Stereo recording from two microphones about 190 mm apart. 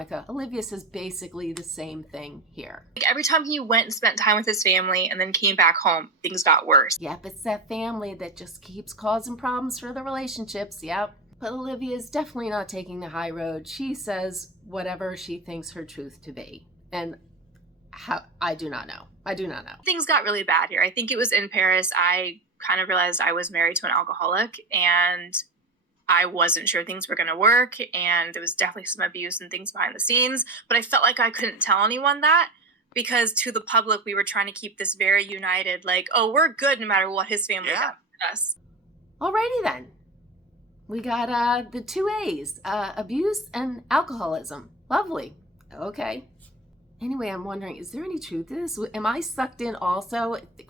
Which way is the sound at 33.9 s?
65° right (ahead or behind).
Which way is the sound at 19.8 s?
10° left (ahead or behind).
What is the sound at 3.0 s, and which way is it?
Speech, 15° left (ahead or behind).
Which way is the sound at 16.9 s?
Centre (ahead or behind).